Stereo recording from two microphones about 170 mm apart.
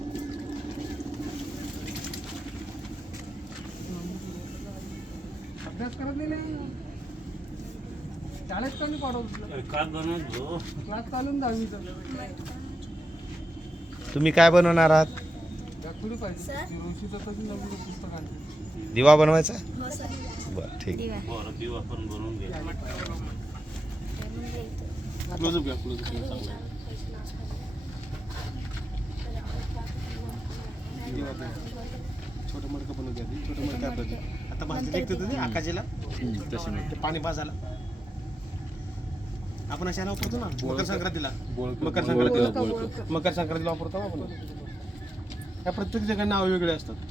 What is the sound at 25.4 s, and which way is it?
Speech, 10° left (ahead or behind).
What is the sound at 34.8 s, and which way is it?
Speech, 10° left (ahead or behind).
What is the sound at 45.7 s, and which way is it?
A man's voice, centre (ahead or behind).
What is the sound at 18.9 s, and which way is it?
Speech, 5° right (ahead or behind).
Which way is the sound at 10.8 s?
40° left (ahead or behind).